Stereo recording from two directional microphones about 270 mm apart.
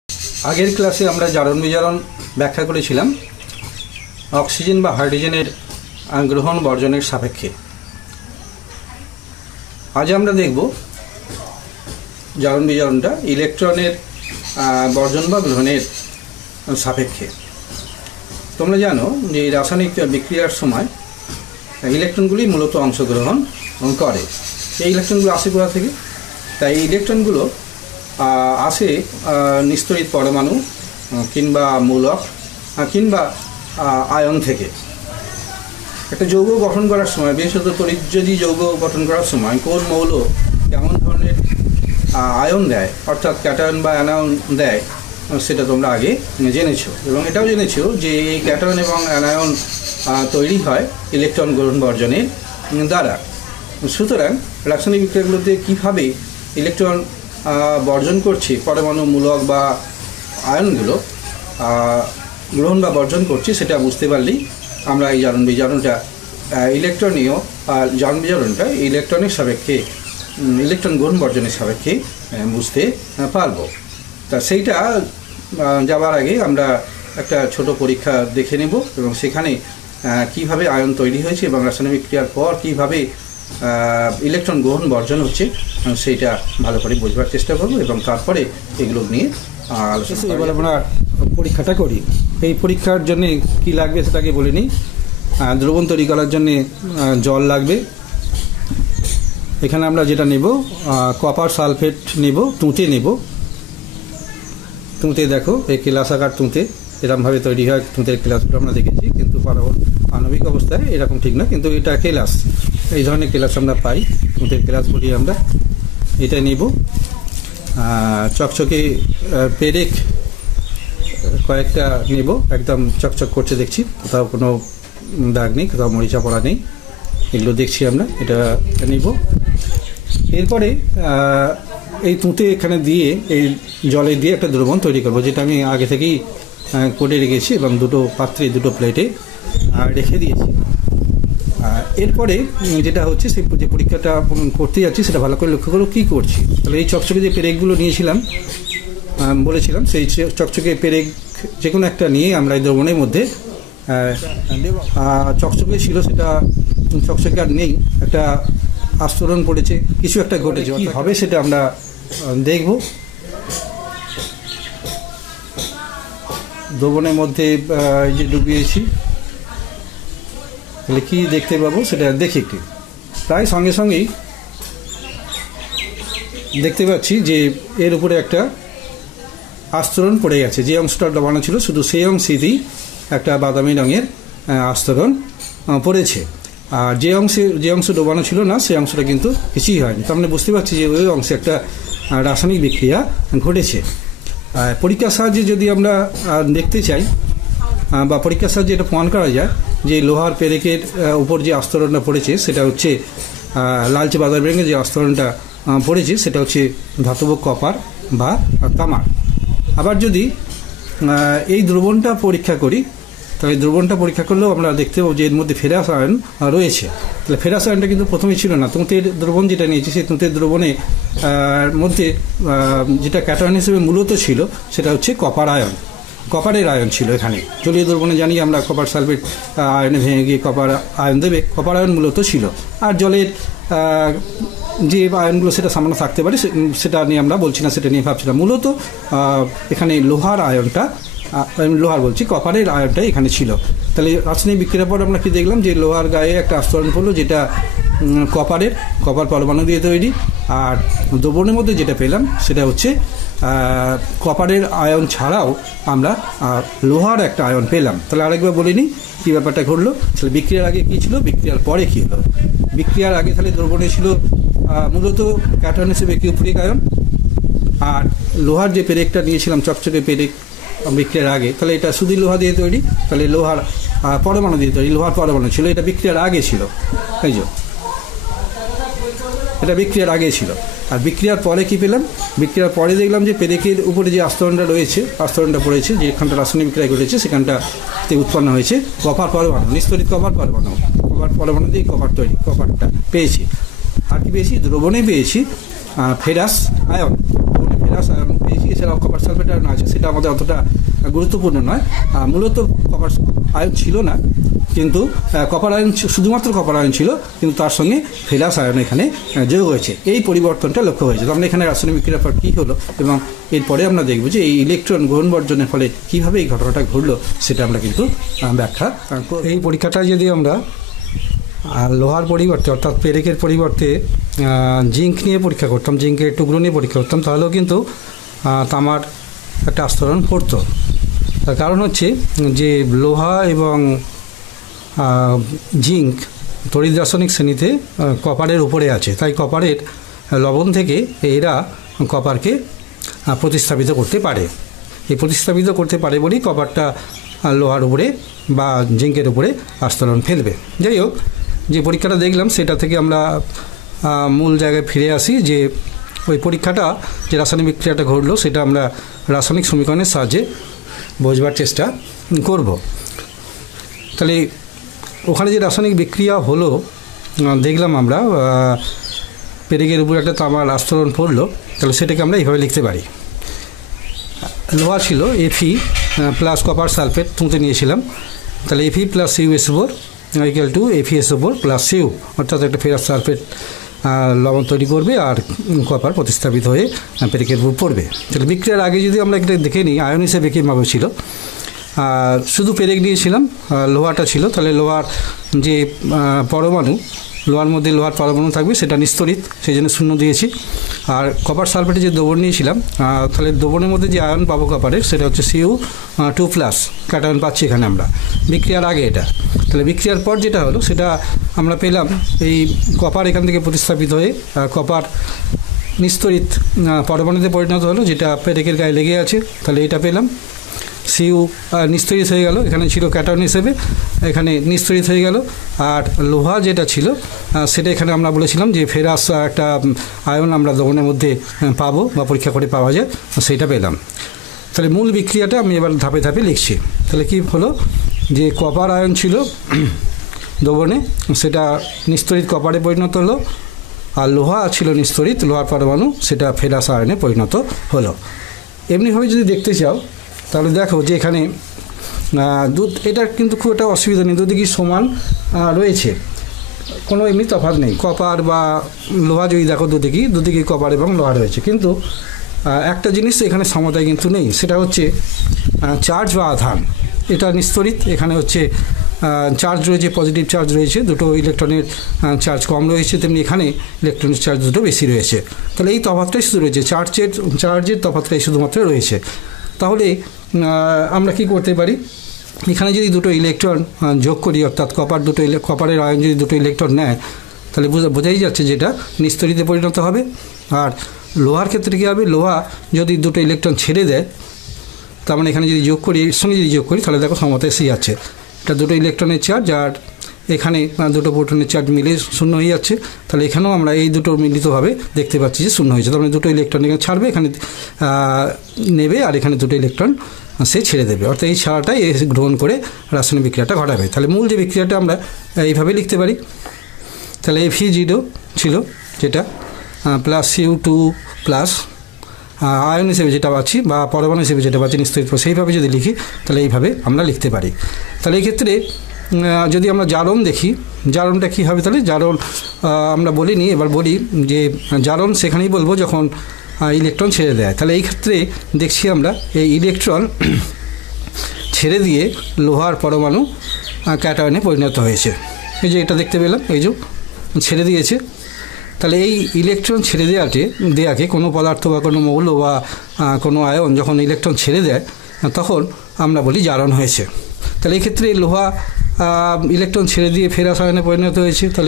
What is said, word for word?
আগের ক্লাসে আমরা জারণ বিজারণ ব্যাখ্যা করেছিলাম অক্সিজেন বা হাইড্রোজেনের গ্রহণ বর্জনের সাপেক্ষে। আজ আমরা দেখব জারণ বিজারণটা ইলেকট্রনের বর্জন বা গ্রহণের সাপেক্ষে। তোমরা জানো যে এই রাসায়নিক বিক্রিয়ার সময় ইলেকট্রনগুলি মূলত অংশগ্রহণ করে। এই ইলেকট্রনগুলো আসে কোথা থেকে? তাই এই ইলেকট্রনগুলো আসে নিস্তড়িত পরমাণু কিংবা মূলক কিংবা আয়ন থেকে। একটা যৌগ গঠন করার সময়, বিশেষত তড়িৎযোজী যৌগ গঠন করার সময় কোন মৌল কেমন ধরনের আয়ন দেয় অর্থাৎ ক্যাটায়ন বা অ্যানায়ন দেয় সেটা তোমরা আগে জেনেছো, এবং এটাও জেনেছো যে এই ক্যাটায়ন এবং অ্যানায়ন তৈরি হয় ইলেকট্রন গ্রহণ বর্জনের দ্বারা। সুতরাং রাসায়নিক বিক্রিয়াগুলোতে কীভাবে ইলেকট্রন বর্জন করছে, পরমাণু মূলক বা আয়নগুলো গ্রহণ বা বর্জন করছে, সেটা বুঝতে পারলেই আমরা এই জারণ বিজারণটা ইলেকট্রনীয় জারণ বিজারণটা ইলেকট্রনের সাপেক্ষে ইলেকট্রন গ্রহণ বর্জনের সাপেক্ষে বুঝতে পারবো। তা সেইটা যাওয়ার আগে আমরা একটা ছোট পরীক্ষা দেখে নেব এবং সেখানে কিভাবে আয়ন তৈরি হয়েছে এবং রাসায়নিক বিক্রিয়ার পর কিভাবে ইলেকট্রন গ্রহণ বর্জন হচ্ছে সেইটা ভালো করে বোঝবার চেষ্টা করব এবং তারপরে এগুলো নিয়ে আলোচনা। এবার আমরা পরীক্ষাটা করি। এই পরীক্ষার জন্য কি লাগবে সেটাকে বলে নিই। দ্রবণ তৈরি করার জন্যে জল লাগবে। এখানে আমরা যেটা নেব কপার সালফেট নেব, তুঁতে নেব। তুঁতে দেখো এই কেলাসাকার তুঁতে এরকমভাবে তৈরি হয়। তুঁতের কেলাসগুলো আমরা দেখেছি, কিন্তু আণবিক অবস্থায় এরকম ঠিক না, কিন্তু এটা কেলাস, এই ধরনের কেলাস আমরা পাই, তুঁতের কেলাস বলি আমরা। এটা নেব। চকচকে পেরেক কয়েকটা নেব, একদম চকচক করছে দেখছি, কোথাও কোনো দাগ নেই, কোথাও মরিচা পড়া নেই, এগুলো দেখছি আমরা। এটা নেব। এরপরে এই তুঁতে এখানে দিয়ে এই জলে দিয়ে একটা দ্রবণ তৈরি করব, যেটা আমি আগে থেকেই করে রেখেছি এবং দুটো পাত্রে দুটো প্লেটে রেখে দিয়েছি। এরপরে যেটা হচ্ছে সেই যে পরীক্ষাটা করতে যাচ্ছি সেটা ভালো করে লক্ষ্য করো কী করছি। তাহলে এই চকচকে যে পেরেকগুলো নিয়েছিলাম বলেছিলাম, সেই চকচকে পেরেক যে কোনো একটা নিয়ে আমরা এই দ্রবণের মধ্যে চকচকে ছিল সেটা চকচকে আর নেই, একটা আস্তরণ পড়েছে, কিছু একটা ঘটেছে, কী হবে সেটা আমরা দেখব। দ্রবণের মধ্যে এই যে ডুবিয়েছি, তাহলে কী দেখতে পাবো সেটা দেখি একটু। প্রায় সঙ্গে সঙ্গেই দেখতে পাচ্ছি যে এর উপরে একটা আস্তরণ পড়ে গেছে। যে অংশটা ডবানো ছিল শুধু সেই অংশেই একটা বাদামি রঙের আস্তরণ পড়েছে, আর যে অংশে যে অংশ ডোবানো ছিল না সেই অংশটা কিন্তু কিছুই হয়নি। তার মানে বুঝতে পারছি যে ওই অংশে একটা রাসায়নিক বিক্রিয়া ঘটেছে। পরীক্ষার সাহায্যে যদি আমরা দেখতে চাই বা পরীক্ষার সাহায্যে এটা প্রমাণ করা যায় যে লোহার পেরেকের উপর যে আস্তরণটা পড়েছে সেটা হচ্ছে লালচে বাদামি রঙের যে আস্তরণটা পড়েছে সেটা হচ্ছে ধাতব কপার বা তামার। আবার যদি এই দ্রবণটা পরীক্ষা করি, তাহলে দ্রবণটা পরীক্ষা করলেও আমরা দেখতে পাবো যে এর মধ্যে ফেরাস আয়ন রয়েছে। তাহলে ফেরাস আয়নটা কিন্তু প্রথমে ছিল না। তুঁতের দ্রবণ যেটা নিয়েছি সেই তুঁতের দ্রবণে মধ্যে যেটা ক্যাটায়ন হিসেবে মূলত ছিল সেটা হচ্ছে কপার আয়ন, কপারের আয়ন ছিল এখানে। জলীয় দ্রবণে জানি আমরা কপার সালফেট আয়নে ভেঙে গিয়ে কপার আয়ন দেবে, কপার আয়ন মূলত ছিল। আর জলের যে আয়নগুলো সেটা সামান্য থাকতে পারে, সেটা নিয়ে আমরা বলছি না, সেটা নিয়ে ভাবছিলাম। মূলত এখানে লোহার আয়নটা, লোহার বলছি কপারের আয়নটাই এখানে ছিল। তাহলে রাসায়নিক বিক্রিয়ার পর আমরা কি দেখলাম যে লোহার গায়ে একটা আস্তরণ পড়লো যেটা কপারের, কপার পরমাণু দিয়ে তৈরি, আর দ্রবণের মধ্যে যেটা পেলাম সেটা হচ্ছে কপারের আয়ন ছাড়াও আমরা লোহার একটা আয়ন পেলাম। তাহলে আরেকবার বলে নিই কী ব্যাপারটা ঘটলো। তাহলে বিক্রিয়ার আগে কী ছিল, বিক্রিয়ার পরে কী হলো। বিক্রিয়ার আগে তাহলে দ্রবণে ছিল মূলত ক্যাটায়ন হিসেবে কিউপ্রিক আয়ন, আর লোহার যে পেরেকটা নিয়েছিলাম চকচকে পেরেক বিক্রিয়ার আগে, তাহলে এটা শুধু লোহা দিয়ে তৈরি, তাহলে লোহার পরমাণু দিয়ে তৈরি, লোহার পরমাণু ছিল, এটা বিক্রিয়ার আগে ছিল, এই যে এটা বিক্রিয়ার আগে ছিল। আর বিক্রিয়ার পরে কি পেলাম, বিক্রিয়ার পরে দেখলাম যে পেরেকের উপরে যে আস্তরণটা রয়েছে, আস্তরণটা পড়েছে, যেখানটা রাসায়নিক বিক্রিয়া ঘটেছে সেখানটাতে উৎপন্ন হয়েছে কপার পরমাণু, নিস্তরিত কপার পরমাণু, কপার পরমাণু দিয়ে কপার তৈরি, কপারটা পেয়েছি। আর কি পেয়েছি, দ্রবণে পেয়েছি ফেরাস আয়ন, ফেরাস আয়ন পেয়েছি। এছাড়াও কপার সালফেট আয়ন আছে, সেটা আমাদের অতটা গুরুত্বপূর্ণ নয়। মূলত কপার আয়ন ছিল না, কিন্তু কপার আয়ন শুধুমাত্র কপার আয়ন ছিল, কিন্তু তার সঙ্গে ফেরাস আয়ন এখানে যোগ হয়েছে। এই পরিবর্তনটা লক্ষ্য হয়েছে। আমরা এখানে রাসায়নিক বিক্রিয়ার পর কী হলো এবং এরপরে আমরা দেখব যে এই ইলেকট্রন গ্রহণ বর্জনের ফলে কীভাবে এই ঘটনাটা ঘটলো সেটা আমরা কিন্তু ব্যাখ্যা। এই পরীক্ষাটা যদি আমরা লোহার পরিবর্তে অর্থাৎ পেরেকের পরিবর্তে জিঙ্ক নিয়ে পরীক্ষা করতাম, জিঙ্কের টুকরো নিয়ে পরীক্ষা করতাম, তাহলেও কিন্তু তামার একটা আস্তরণ পড়তো। তার কারণ হচ্ছে যে লোহা এবং জিঙ্ক তড়িৎ রাসায়নিক শ্রেণীতে কপারের উপরে আছে, তাই কপারের লবণ থেকে এরা কপারকে প্রতিস্থাপিত করতে পারে। এই প্রতিস্থাপিত করতে পারে বলেই কপারটা লোহার উপরে বা জিঙ্কের উপরে আস্তরণ ফেলবে। যাই হোক, যে পরীক্ষাটা দেখলাম সেটা থেকে আমরা মূল জায়গায় ফিরে আসি, যে ওই পরীক্ষাটা যে রাসায়নিক বিক্রিয়াটা ঘটলো সেটা আমরা রাসায়নিক সমীকরণের সাহায্যে বোঝবার চেষ্টা করব। তাহলে ওখানে যে রাসায়নিক বিক্রিয়া হলো দেখলাম আমরা, পেরেকের উপর একটা তামার আস্তরণ পড়লো, তাহলে সেটাকে আমরা এইভাবে লিখতে পারি। লোহা ছিল এফি প্লাস কপার সালফেট তুঁতে নিয়েছিলাম, তাহলে এফি plus see you S four equal to এফি S four plus see you, অর্থাৎ একটা ফেরাস সালফেট লবণ তৈরি করবে আর কপার প্রতিস্থাপিত হয়ে পেরেকের উপর পড়বে। তাহলে বিক্রিয়ার আগে যদি আমরা একটা দেখে নিই আয়ন হিসেবে কীভাবে ছিল, শুধু পেরেক নিয়েছিলাম, লোহাটা ছিল, তাহলে লোহার যে পরমাণু, লোহার মধ্যে লোহার পরমাণু থাকবে সেটা নিস্তরিত, সেই জন্য শূন্য দিয়েছি। আর কপার সালফেটে যে দ্রবণ নিয়েছিলাম, তাহলে দ্রবণের মধ্যে যে আয়ন পাবো কপারের সেটা হচ্ছে সিউ টু প্লাস ক্যাটায়ন পাচ্ছি এখানে আমরা বিক্রিয়ার আগে এটা। তাহলে বিক্রিয়ার পর যেটা হলো সেটা আমরা পেলাম এই কপার এখান থেকে প্রতিস্থাপিত হয়ে কপার নিস্তরিত পরমাণুতে পরিণত হলো, যেটা পেরেকের গায়ে লেগে আছে, তাহলে এটা পেলাম। সিউ নিস্তরিত হয়ে গেল, এখানে ছিল ক্যাটায়ন হিসেবে, এখানে নিস্তরিত হয়ে গেল। আর লোহা যেটা ছিল সেটা এখানে আমরা বলেছিলাম যে ফেরাস একটা আয়ন আমরা দ্রবণের মধ্যে পাবো বা পরীক্ষা করে পাওয়া যায়, সেইটা পেলাম। তাহলে মূল বিক্রিয়াটা আমি এবার ধাপে ধাপে লিখছি। তাহলে কি হলো, যে কপার আয়ন ছিল দ্রবণে, সেটা নিস্তরিত কপারে পরিণত হলো, আর লোহা ছিল নিস্তরিত লোহার পরমাণু, সেটা ফেরাস আয়নে পরিণত হলো। এমনিভাবে যদি দেখতে চাও তাহলে দেখো যে এখানে দুধ, এটা কিন্তু খুব একটা অসুবিধা নেই, দুদিকই সমান রয়েছে, কোনো এমনি তফাৎ নেই। কপার বা লোহা যদি দেখো দুদিকেই দুদিকেই কপার এবং লোহা রয়েছে, কিন্তু একটা জিনিস এখানে সমতায় কিন্তু নেই, সেটা হচ্ছে চার্জ বা আধান। এটা নিস্তরিত, এখানে হচ্ছে চার্জ রয়েছে, পজিটিভ চার্জ রয়েছে, দুটো ইলেকট্রনের চার্জ কম রয়েছে, তেমনি এখানে ইলেকট্রনের চার্জ দুটো বেশি রয়েছে। তাহলে এই তফাৎটাই শুধু রয়েছে, চার্জের চার্জের তফাৎটাই শুধুমাত্র রয়েছে। তাহলে আমরা কি করতে পারি, এখানে যদি দুটো ইলেকট্রন যোগ করি, অর্থাৎ কপার দুটো কপারের আয়ন যদি দুটো ইলেকট্রন নেয়, তাহলে বোঝাই যাচ্ছে যেটা নিস্তরিতে পরিণত হবে। আর লোহার ক্ষেত্রে কী হবে, লোহা যদি দুটো ইলেকট্রন ছেড়ে দেয়, তার মানে এখানে যদি যোগ করি, এর সঙ্গে যদি যোগ করি, তাহলে দেখো সমতা এসে যাচ্ছে, এটা দুটো ইলেকট্রনের চার্জ আর এখানে দুটো প্রোটনের চার্জ মিলে শূন্য হয়ে যাচ্ছে। তাহলে এখানেও আমরা এই দুটো মিলিতভাবে দেখতে পাচ্ছি যে শূন্য হয়েছে, তার মানে দুটো ইলেকট্রন এখানে ছাড়বে, এখানে নেবে, আর এখানে দুটো ইলেকট্রন সে ছেড়ে দেবে, অর্থাৎ এই ছাড়াটাই গ্রহণ করে রাসায়নিক বিক্রিয়াটা ঘটাবে। তাহলে মূল যে বিক্রিয়াটা আমরা এইভাবে লিখতে পারি। তাহলে এফি জিরো ছিল যেটা plus see you two plus ion হিসেবে যেটা পাচ্ছি বা পরমাণু হিসেবে যেটা পাচ্ছি নিস্তরিত, সেইভাবে যদি লিখি তাহলে এইভাবে আমরা লিখতে পারি। তাহলে এই ক্ষেত্রে যদি আমরা জারণ দেখি, জারণটা কী হবে, তাহলে জারণ আমরা বলিনি, এবার বলি যে জারণ সেখানেই বলবো যখন ইলেকট্রন ছেড়ে দেয়। তাহলে এই ক্ষেত্রে দেখছি আমরা এই ইলেকট্রন ছেড়ে দিয়ে লোহার পরমাণু ক্যাটায়নে পরিণত হয়েছে, এই যে এটা দেখতে পেলাম, এই যে ছেড়ে দিয়েছে। তাহলে এই ইলেকট্রন ছেড়ে দেওয়াতে দেওয়াকে কোনো পদার্থ বা কোনো মৌল বা কোনো আয়ন যখন ইলেকট্রন ছেড়ে দেয় তখন আমরা বলি জারণ হয়েছে। তাহলে এই ক্ষেত্রে লোহা ইলেকট্রন ছেড়ে দিয়ে ফেরাস আয়নে পরিণত হয়েছে। তাহলে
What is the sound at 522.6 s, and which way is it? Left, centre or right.
A man's voice, left.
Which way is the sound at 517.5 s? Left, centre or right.
Left.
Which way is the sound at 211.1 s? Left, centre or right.
Right.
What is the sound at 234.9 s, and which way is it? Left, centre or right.
Speech, right.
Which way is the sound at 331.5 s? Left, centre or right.
Left.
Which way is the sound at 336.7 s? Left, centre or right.
Left.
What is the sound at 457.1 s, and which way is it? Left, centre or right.
Speech, left.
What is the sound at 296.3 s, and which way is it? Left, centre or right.
Speech, right.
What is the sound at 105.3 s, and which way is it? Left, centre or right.
A man's voice, right.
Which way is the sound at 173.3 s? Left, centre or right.
Right.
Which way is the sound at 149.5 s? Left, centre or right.
Right.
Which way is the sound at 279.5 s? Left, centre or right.
Right.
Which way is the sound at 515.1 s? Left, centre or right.
Left.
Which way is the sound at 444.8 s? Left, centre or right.
Left.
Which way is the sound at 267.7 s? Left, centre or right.
Right.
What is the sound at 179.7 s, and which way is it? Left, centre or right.
Speech, right.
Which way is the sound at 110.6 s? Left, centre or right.
Right.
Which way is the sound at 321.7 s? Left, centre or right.
Left.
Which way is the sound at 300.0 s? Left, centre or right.
Right.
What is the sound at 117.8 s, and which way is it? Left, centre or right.
Speech, right.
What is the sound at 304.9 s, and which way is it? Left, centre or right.
Speech, right.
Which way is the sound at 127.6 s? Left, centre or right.
Right.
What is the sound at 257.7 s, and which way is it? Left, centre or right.
A man's voice, right.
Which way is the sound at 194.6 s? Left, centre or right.
Right.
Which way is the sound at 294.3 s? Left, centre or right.
Right.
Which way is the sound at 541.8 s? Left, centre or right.
Left.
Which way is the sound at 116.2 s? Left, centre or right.
Right.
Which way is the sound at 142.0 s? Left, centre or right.
Right.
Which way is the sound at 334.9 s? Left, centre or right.
Left.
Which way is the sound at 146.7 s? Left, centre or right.
Right.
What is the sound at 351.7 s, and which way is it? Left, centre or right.
Speech, left.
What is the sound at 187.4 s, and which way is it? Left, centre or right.
Speech, right.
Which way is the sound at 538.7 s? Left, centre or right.
Left.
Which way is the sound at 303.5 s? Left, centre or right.
Right.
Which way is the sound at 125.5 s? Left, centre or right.
Right.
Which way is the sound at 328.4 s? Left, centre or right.
Left.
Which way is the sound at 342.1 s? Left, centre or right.
Left.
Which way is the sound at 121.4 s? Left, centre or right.
Right.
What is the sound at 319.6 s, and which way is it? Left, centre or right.
Speech, left.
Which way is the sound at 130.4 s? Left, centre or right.
Right.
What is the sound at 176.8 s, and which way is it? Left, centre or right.
Speech, right.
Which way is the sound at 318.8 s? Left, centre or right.
Right.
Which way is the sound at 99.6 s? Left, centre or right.
Right.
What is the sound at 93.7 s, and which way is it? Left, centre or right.
A man's voice, right.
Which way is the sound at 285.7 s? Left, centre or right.
Right.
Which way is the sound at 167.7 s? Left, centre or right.
Right.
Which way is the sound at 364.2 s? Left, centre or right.
Left.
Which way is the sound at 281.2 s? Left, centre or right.
Right.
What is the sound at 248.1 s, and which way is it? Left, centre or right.
Speech, right.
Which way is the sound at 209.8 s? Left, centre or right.
Right.